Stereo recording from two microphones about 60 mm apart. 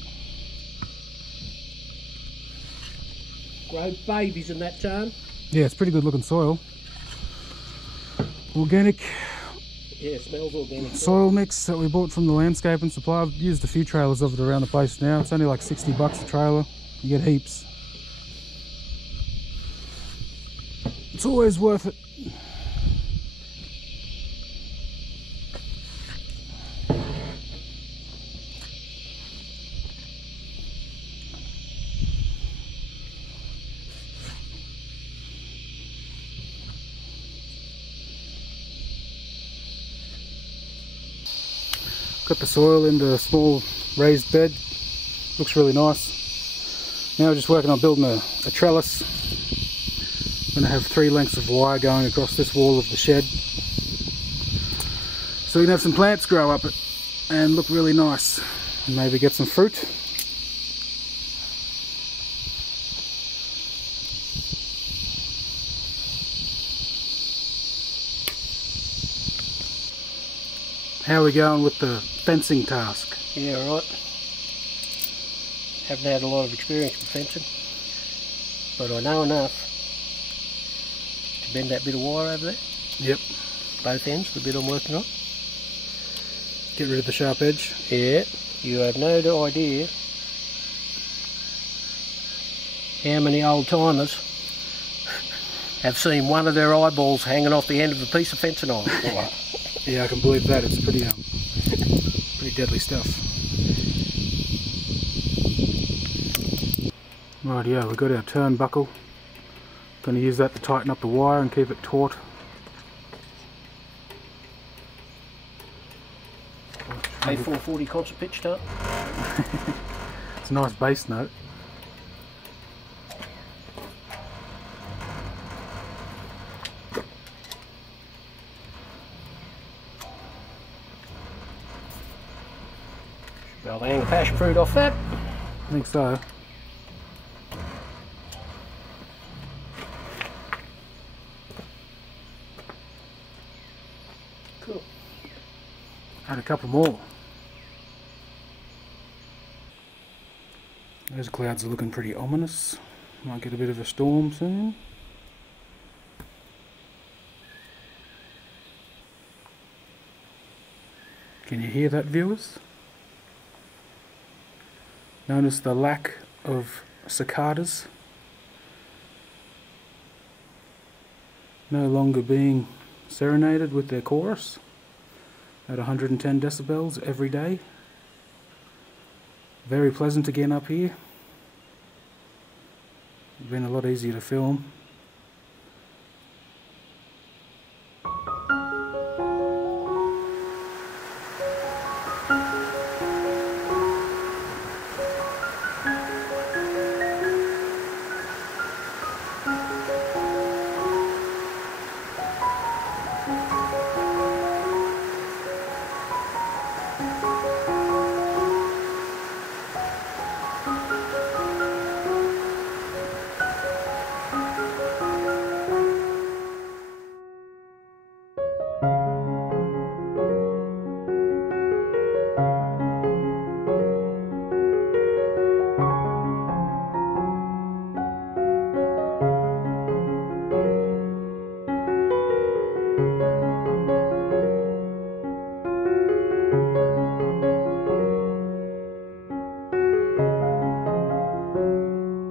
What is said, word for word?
Grow babies in that time. Yeah, it's pretty good looking soil. Organic. Yeah, it smells organic. Soil mix that we bought from the landscape and supply. I've used a few trailers of it around the place now. It's only like sixty bucks a trailer. You get heaps. It's always worth it. Got the soil in the small raised bed, looks really nice. Now we're just working on building a, a trellis. I'm going to have three lengths of wire going across this wall of the shed, so we can have some plants grow up it and look really nice, and maybe get some fruit. How are we going with the fencing task? Yeah, right. Haven't had a lot of experience with fencing, but I know enough to bend that bit of wire over there. Yep. Both ends, the bit I'm working on. Get rid of the sharp edge. Yeah. You have no idea how many old timers have seen one of their eyeballs hanging off the end of a piece of fencing iron. Yeah, I can believe that. It's pretty, um, pretty deadly stuff. Right, yeah, we've got our turnbuckle. Going to use that to tighten up the wire and keep it taut. A four forty concert pitch start. It's a nice bass note. Be able to hang a passion fruit off that? I think so. Cool. Add a couple more. Those clouds are looking pretty ominous. Might get a bit of a storm soon. Can you hear that, viewers? Notice the lack of cicadas. No longer being serenaded with their chorus at one hundred ten decibels every day. Very pleasant again up here. It's been a lot easier to film.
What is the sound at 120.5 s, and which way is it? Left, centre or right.
Speech, centre.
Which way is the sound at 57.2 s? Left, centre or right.
Centre.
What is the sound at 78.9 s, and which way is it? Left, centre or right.
Speech, centre.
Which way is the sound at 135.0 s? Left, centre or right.
Centre.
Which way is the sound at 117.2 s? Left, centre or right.
Left.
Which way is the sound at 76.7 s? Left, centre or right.
Left.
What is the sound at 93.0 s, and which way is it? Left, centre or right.
Cricket, centre.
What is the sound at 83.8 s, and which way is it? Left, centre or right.
Speech, left.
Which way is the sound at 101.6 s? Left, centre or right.
Left.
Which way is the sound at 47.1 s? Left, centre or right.
Centre.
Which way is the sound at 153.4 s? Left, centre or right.
Centre.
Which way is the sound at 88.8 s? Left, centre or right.
Left.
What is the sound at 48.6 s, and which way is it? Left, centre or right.
Speech, centre.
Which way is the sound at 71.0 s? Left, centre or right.
Centre.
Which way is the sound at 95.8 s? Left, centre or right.
Centre.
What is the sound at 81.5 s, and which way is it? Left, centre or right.
Speech, left.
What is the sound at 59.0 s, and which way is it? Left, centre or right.
Cricket, left.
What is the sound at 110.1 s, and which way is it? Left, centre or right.
Speech, left.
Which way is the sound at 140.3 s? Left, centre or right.
Centre.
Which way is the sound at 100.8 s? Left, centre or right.
Left.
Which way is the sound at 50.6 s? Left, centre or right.
Left.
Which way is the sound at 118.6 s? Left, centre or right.
Centre.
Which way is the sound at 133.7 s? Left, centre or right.
Left.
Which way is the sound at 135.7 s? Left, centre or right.
Left.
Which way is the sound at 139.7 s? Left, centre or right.
Centre.